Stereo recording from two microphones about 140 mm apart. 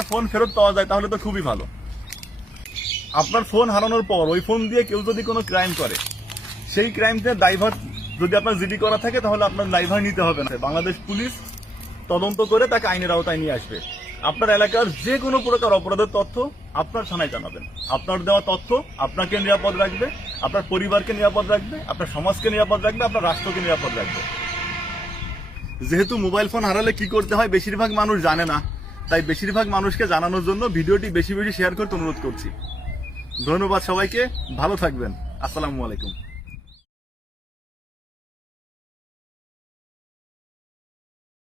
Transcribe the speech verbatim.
Phone ফেরত পাওয়া যায় তাহলে তো খুবই ভালো। আপনার ফোন হারানোর পর ওই ফোন দিয়ে কেউ যদি কোনো ক্রাইম করে, সেই ক্রাইমটা দায়ভার যদি আপনার জিডি করা থাকে তাহলে আপনার দায়ভার নিতে হবে না। বাংলাদেশ পুলিশ তদন্ত করে তাকে আইনের আওতায় নিয়ে আসবে। আপনার এলাকার যে কোনো প্রকার অপরাধের তথ্য আপনার থানায় জানাবেন। আপনার দেওয়া তথ্য আপনাকে নিরাপদ রাখবে, আপনার পরিবারকে নিরাপদ রাখবে, আপনার সমাজকে নিরাপদ রাখবে, আপনার রাষ্ট্রকে নিরাপদ রাখবে। যেহেতু মোবাইল ফোন হারালে কি করতে হয় বেশিরভাগ মানুষ জানে না, তাই বেশিরভাগ মানুষকে জানানোর জন্য ভিডিওটি বেশি বেশি শেয়ার করতে অনুরোধ করছি। ধন্যবাদ সবাইকে, ভালো থাকবেন। আসসালামু আলাইকুম।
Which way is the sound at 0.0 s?
Centre (ahead or behind).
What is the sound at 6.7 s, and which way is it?
A man's voice, 15° left (ahead or behind).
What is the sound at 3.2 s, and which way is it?
A man's voice, 15° left (ahead or behind).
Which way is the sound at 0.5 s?
5° left (ahead or behind).